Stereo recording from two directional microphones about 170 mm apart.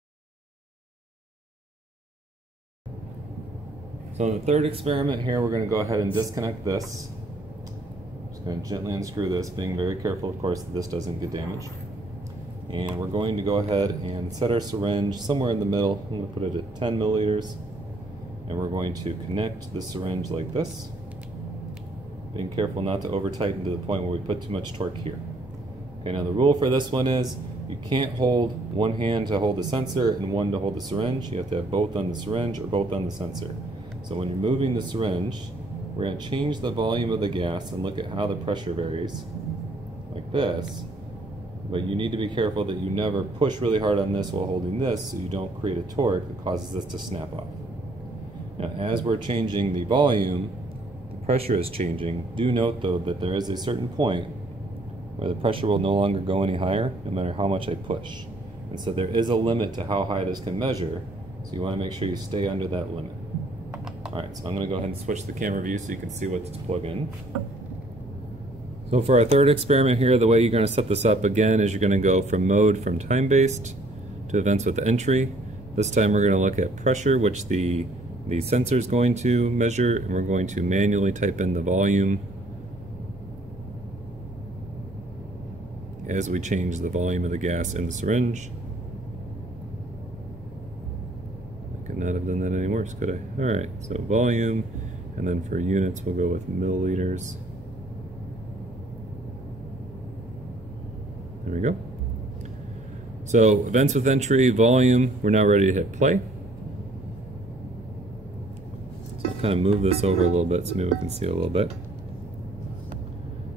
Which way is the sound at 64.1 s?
25° right (ahead or behind).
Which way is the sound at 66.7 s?
35° right (ahead or behind).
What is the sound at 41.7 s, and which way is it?
A man's voice, 30° right (ahead or behind).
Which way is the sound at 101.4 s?
45° right (ahead or behind).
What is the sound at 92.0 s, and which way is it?
Speech, 45° right (ahead or behind).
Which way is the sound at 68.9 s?
40° right (ahead or behind).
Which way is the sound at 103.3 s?
45° right (ahead or behind).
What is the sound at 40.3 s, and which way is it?
A man's voice, 25° right (ahead or behind).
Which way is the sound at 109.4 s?
35° right (ahead or behind).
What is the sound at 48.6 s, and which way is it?
Speech, 35° right (ahead or behind).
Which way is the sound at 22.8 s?
30° right (ahead or behind).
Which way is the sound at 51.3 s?
35° right (ahead or behind).